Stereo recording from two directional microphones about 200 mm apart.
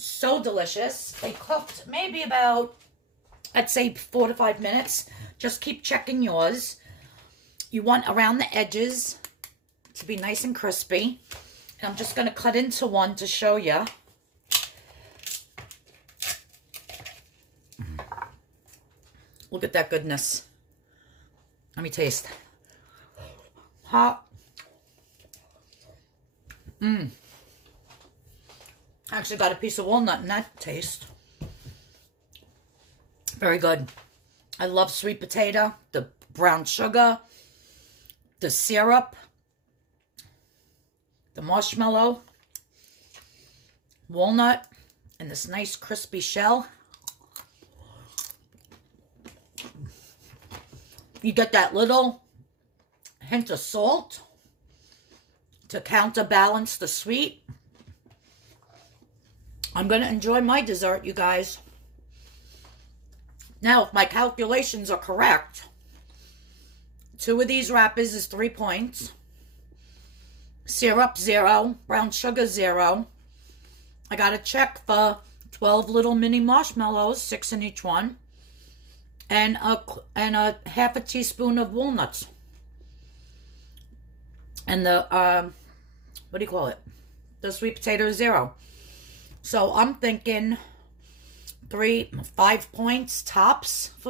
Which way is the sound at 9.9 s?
40° right (ahead or behind).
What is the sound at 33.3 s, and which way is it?
Speech, 55° right (ahead or behind).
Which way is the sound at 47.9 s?
50° right (ahead or behind).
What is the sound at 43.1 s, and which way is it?
Printer, 55° right (ahead or behind).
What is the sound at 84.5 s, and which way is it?
Speech, 55° right (ahead or behind).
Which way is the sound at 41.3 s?
55° right (ahead or behind).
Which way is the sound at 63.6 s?
55° right (ahead or behind).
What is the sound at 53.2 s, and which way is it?
Speech, 55° right (ahead or behind).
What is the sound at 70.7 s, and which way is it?
Speech, 55° right (ahead or behind).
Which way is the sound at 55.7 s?
55° right (ahead or behind).